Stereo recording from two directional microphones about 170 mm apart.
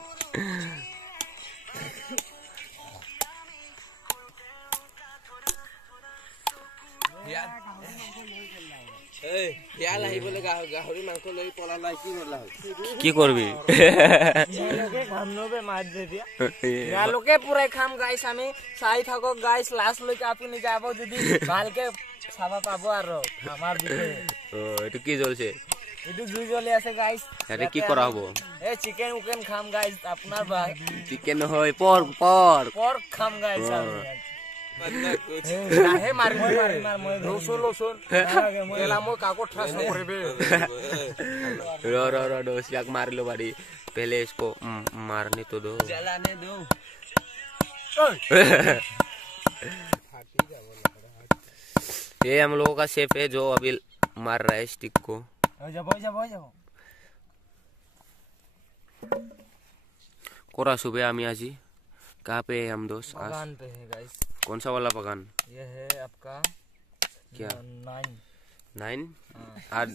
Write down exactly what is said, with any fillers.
কি করবি লোকে পুরাই খাম গাইস আমি চাই থাকক গাইস লাস্ট লৈকে আপুনি যাব যদি ভালকে চাবা পাবো আৰু আমাৰ বিষয়ে ও এটো কি জ্বলছে এটো জুই জ্বলি আছে গাইস এটা কি করা হবো এ চিকেন উকেন খাম গাইস আপনার ভাই চিকেন হয় পর্ক পর্ক পর্ক খাম গাইস হে মারি মারি মার মই রসুন রসুন এলা মই কাকো ঠাস ন করবে रो रो रो डोसिया मार लो बाड़ी पहले इसको मारने तो दो जलाने दो ये हम लोगों का शेफ है जो अभी मार रहा है स्टिक को जाओ जाओ जाओ कोरा सुबह आमी आजी कहाँ पे है हम दोस्त बगान पे है गाइस कौन सा वाला बगान ये है आपका क्या नाइन नाइन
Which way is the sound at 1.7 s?
55° left (ahead or behind).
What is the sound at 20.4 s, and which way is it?
Speech, 5° right (ahead or behind).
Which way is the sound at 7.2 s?
35° left (ahead or behind).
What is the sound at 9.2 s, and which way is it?
Speech, 55° left (ahead or behind).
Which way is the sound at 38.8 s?
5° left (ahead or behind).